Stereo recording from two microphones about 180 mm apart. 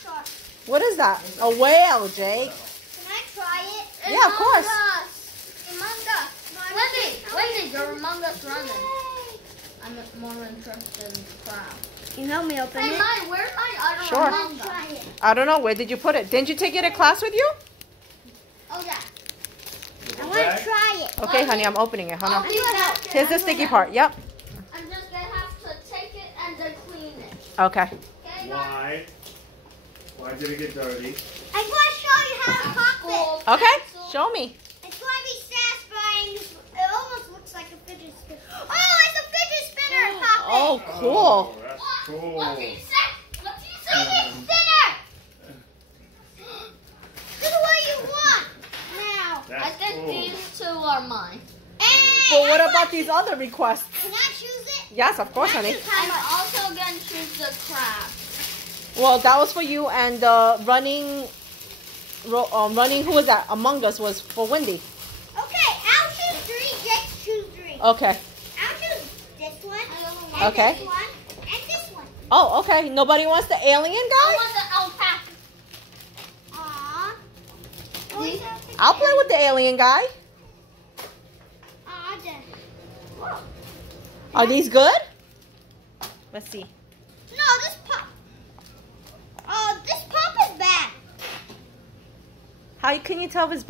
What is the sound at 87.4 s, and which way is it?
Children playing, 70° right (ahead or behind).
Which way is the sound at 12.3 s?
5° left (ahead or behind).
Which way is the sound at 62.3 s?
25° right (ahead or behind).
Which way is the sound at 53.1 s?
15° right (ahead or behind).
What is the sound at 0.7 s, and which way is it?
Speech, 20° right (ahead or behind).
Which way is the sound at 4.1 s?
20° right (ahead or behind).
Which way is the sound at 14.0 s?
5° right (ahead or behind).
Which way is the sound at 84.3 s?
20° right (ahead or behind).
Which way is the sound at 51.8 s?
25° right (ahead or behind).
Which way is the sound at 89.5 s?
65° right (ahead or behind).